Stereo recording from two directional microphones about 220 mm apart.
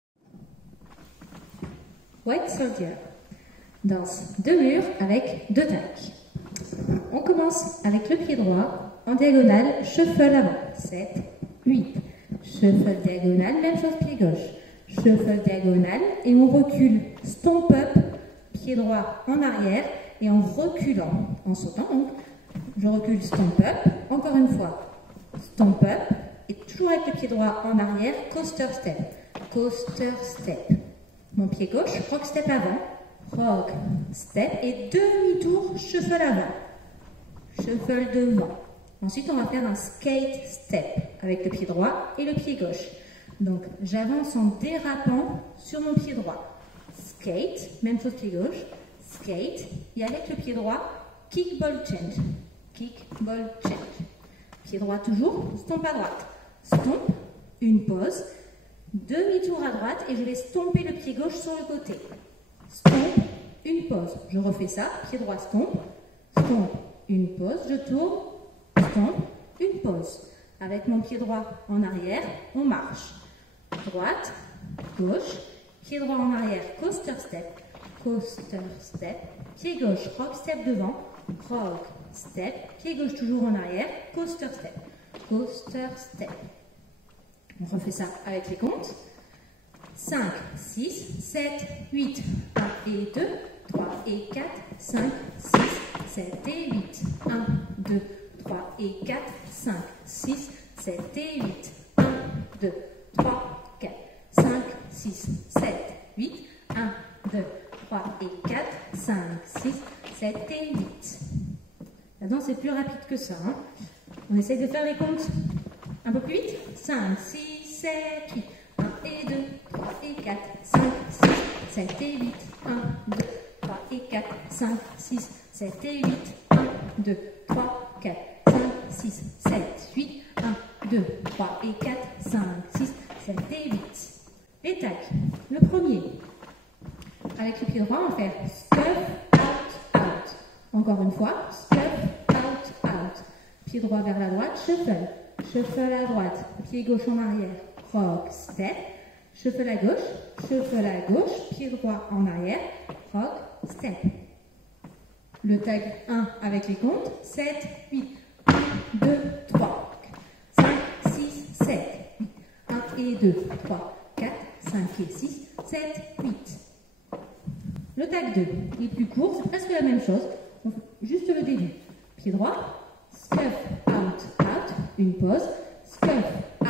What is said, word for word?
White Soldier. Danse deux murs avec deux tacs. On commence avec le pied droit, en diagonale, shuffle avant. sept, huit. Shuffle diagonale, même chose pied gauche. Shuffle diagonale et on recule, stomp up, pied droit en arrière et en reculant, en sautant donc, je recule stomp up, encore une fois, stomp up et toujours avec le pied droit en arrière, coaster step, coaster step. Mon pied gauche, rock step avant, rock step et demi-tour, shuffle avant, shuffle devant. Ensuite, on va faire un skate step avec le pied droit et le pied gauche. Donc, j'avance en dérapant sur mon pied droit. Skate, même chose pied gauche, skate, et avec le pied droit, kick ball change, kick ball change. Pied droit toujours, stomp à droite, stomp, une pause, demi-tour à droite et je vais stomper le pied gauche sur le côté. Stomp, une pause, je refais ça, pied droit stomp, stomp, une pause, je tourne, stomp, une pause. Avec mon pied droit en arrière, on marche. Droite, gauche, pied droit en arrière, coaster step, coaster step, pied gauche, rock step devant, rock step, pied gauche toujours en arrière, coaster step, coaster step. On refait ça avec les comptes. cinq, six, sept, huit, un et deux, trois et quatre, cinq, six, sept et huit, un, deux, trois et quatre, cinq, six, sept et huit, un, deux, trois, quatre, cinq, six, sept, huit, un, deux, trois et quatre, cinq, six, sept et huit. La danse est plus rapide que ça. Hein. On essaye de faire les comptes un peu plus vite. cinq, six, sept, huit, un et deux, trois et quatre, cinq, six, sept et huit, un, deux, trois et quatre, cinq, six, sept et huit, un, deux, trois, quatre, cinq, six, sept, huit, un, deux, trois et quatre, cinq, six, sept et huit. Les tacs. Le premier. Avec le pied droit, on va faire scuff, out, out. Encore une fois, scuff, out, out. Pied droit vers la droite, shuffle. Shuffle à droite, pied gauche en arrière, rock, step. Shuffle à gauche, shuffle à gauche, pied droit en arrière, rock, step. Le tag un avec les comptes, sept, huit, un, deux, trois, cinq, six, sept, huit, un et deux, trois, quatre, cinq et six, sept, huit. Le tag deux, il est plus court, c'est presque la même chose, on fait juste le début. Pied droit, scuff, out, out, une pause, scuff, out,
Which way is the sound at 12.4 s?
45° left (ahead or behind).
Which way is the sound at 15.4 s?
45° left (ahead or behind).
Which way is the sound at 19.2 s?
45° left (ahead or behind).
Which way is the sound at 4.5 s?
45° left (ahead or behind).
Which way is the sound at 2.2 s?
45° left (ahead or behind).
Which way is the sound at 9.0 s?
45° left (ahead or behind).